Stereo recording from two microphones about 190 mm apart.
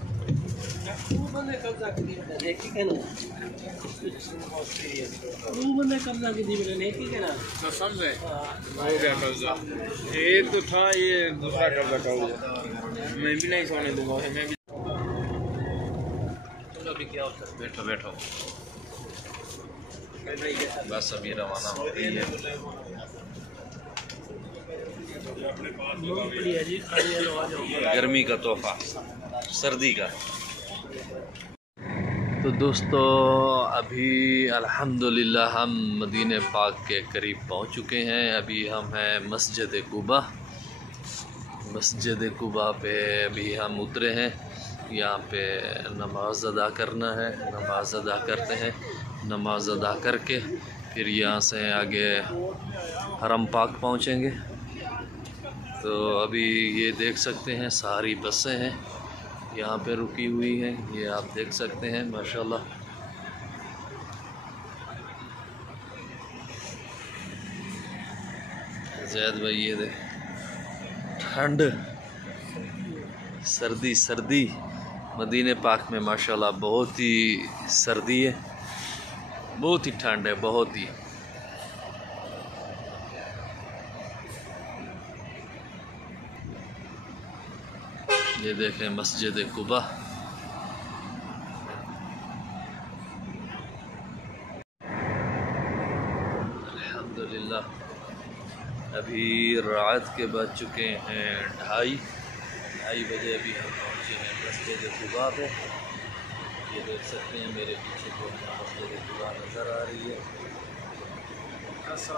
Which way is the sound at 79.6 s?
5° right (ahead or behind).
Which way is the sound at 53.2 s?
10° right (ahead or behind).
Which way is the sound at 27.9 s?
30° right (ahead or behind).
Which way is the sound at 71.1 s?
Centre (ahead or behind).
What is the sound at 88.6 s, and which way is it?
Speech, 5° right (ahead or behind).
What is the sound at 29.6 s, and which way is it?
A man's voice, 30° right (ahead or behind).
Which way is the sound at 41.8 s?
20° right (ahead or behind).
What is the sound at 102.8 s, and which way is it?
Speech, 10° left (ahead or behind).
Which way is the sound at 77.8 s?
15° right (ahead or behind).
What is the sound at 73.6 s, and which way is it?
Speech, 5° right (ahead or behind).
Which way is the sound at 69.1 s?
Centre (ahead or behind).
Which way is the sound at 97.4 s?
5° right (ahead or behind).